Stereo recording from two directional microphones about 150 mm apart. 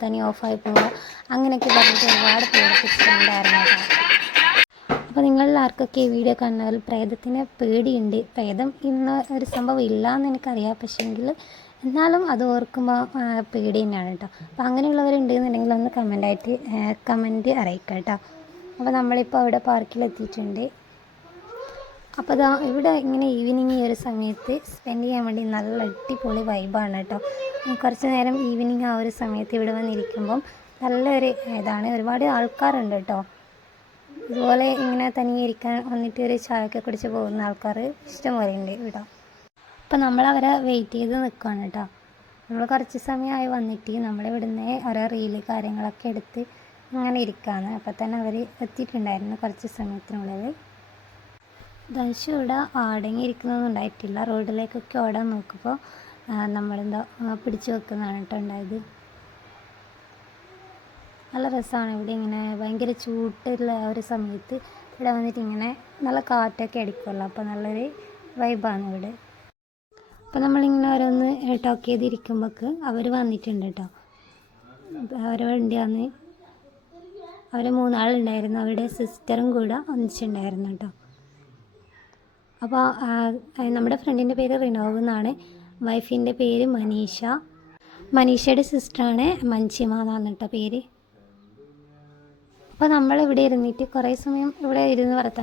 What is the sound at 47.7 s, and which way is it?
A woman's voice, 15° left (ahead or behind).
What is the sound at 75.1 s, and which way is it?
A woman's voice, 40° left (ahead or behind).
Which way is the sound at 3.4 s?
90° left.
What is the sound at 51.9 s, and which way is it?
Speech, 35° left (ahead or behind).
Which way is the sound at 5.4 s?
35° left (ahead or behind).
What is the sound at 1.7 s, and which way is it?
Speech, 90° left.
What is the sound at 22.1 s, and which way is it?
A woman's voice, 30° left (ahead or behind).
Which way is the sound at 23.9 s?
25° left (ahead or behind).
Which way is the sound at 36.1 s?
20° left (ahead or behind).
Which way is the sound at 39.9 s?
35° left (ahead or behind).